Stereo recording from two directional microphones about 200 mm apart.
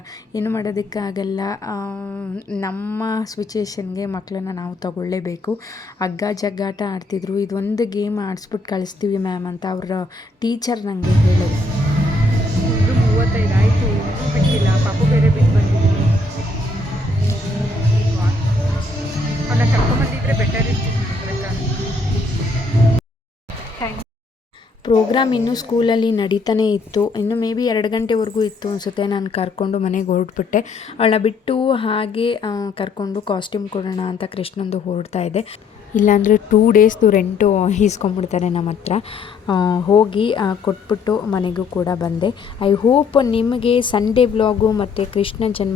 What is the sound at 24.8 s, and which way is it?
Speech, 25° left (ahead or behind).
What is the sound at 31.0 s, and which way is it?
A woman's voice, 30° left (ahead or behind).